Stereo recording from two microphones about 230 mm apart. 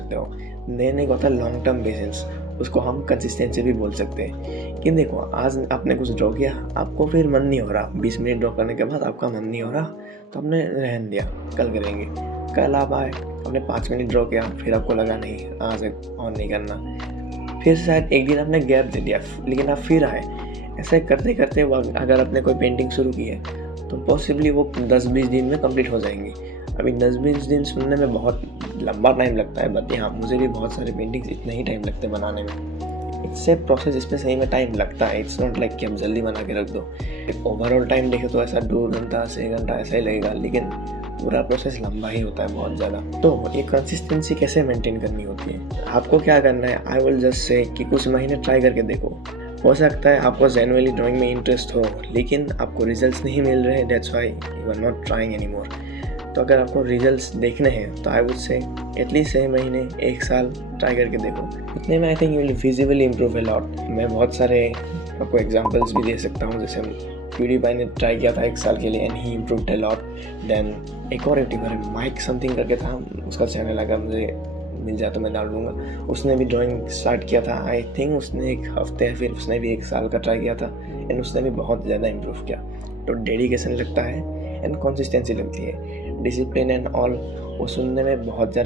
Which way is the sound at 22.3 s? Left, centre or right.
Right.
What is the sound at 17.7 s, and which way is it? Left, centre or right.
Speech, right.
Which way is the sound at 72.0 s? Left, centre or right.
Right.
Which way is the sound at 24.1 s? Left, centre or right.
Right.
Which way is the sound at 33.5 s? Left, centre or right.
Right.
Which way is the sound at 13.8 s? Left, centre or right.
Right.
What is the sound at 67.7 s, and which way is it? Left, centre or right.
Speech, right.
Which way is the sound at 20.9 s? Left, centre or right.
Right.